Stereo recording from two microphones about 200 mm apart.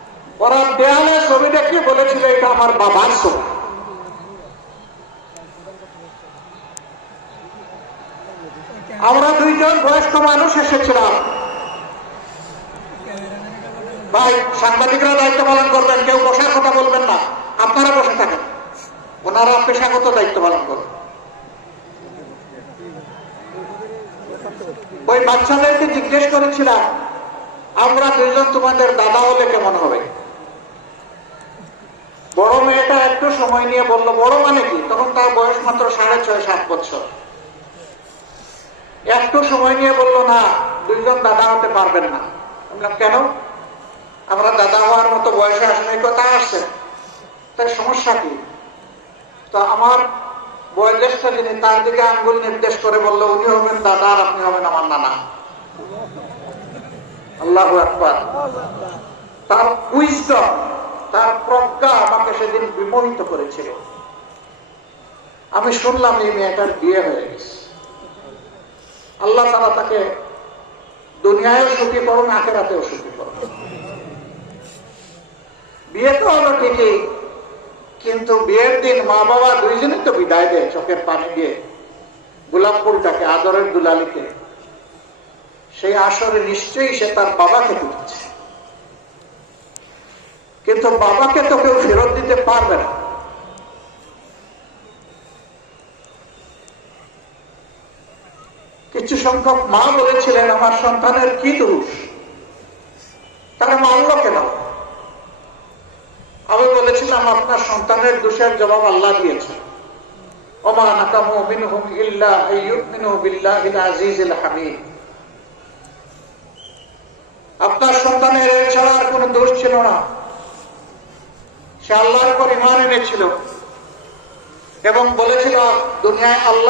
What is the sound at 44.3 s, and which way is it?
A man's voice, 30° left (ahead or behind).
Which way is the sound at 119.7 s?
40° left (ahead or behind).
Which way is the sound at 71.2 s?
30° left (ahead or behind).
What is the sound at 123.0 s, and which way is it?
A man's voice, 65° left (ahead or behind).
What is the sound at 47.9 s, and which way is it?
A woman's voice, 35° left (ahead or behind).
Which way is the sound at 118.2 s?
30° left (ahead or behind).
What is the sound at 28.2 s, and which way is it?
A man's voice, 30° left (ahead or behind).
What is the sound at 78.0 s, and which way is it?
A man's voice, 25° left (ahead or behind).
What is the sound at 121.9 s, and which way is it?
A man's voice, 35° left (ahead or behind).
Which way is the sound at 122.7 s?
50° left (ahead or behind).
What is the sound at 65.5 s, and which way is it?
A man's voice, 25° left (ahead or behind).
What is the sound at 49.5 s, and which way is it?
A man's voice, 30° left (ahead or behind).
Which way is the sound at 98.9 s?
30° left (ahead or behind).